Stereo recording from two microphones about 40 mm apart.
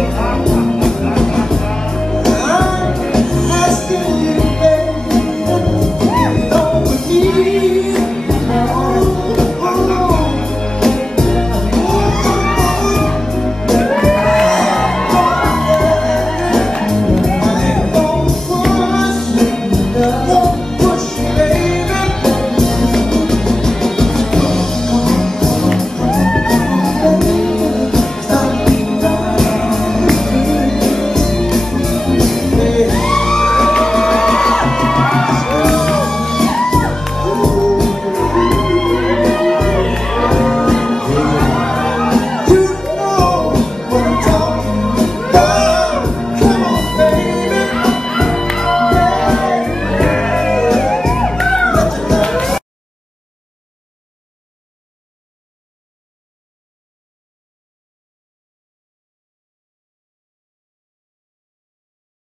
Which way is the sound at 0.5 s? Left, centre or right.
Centre.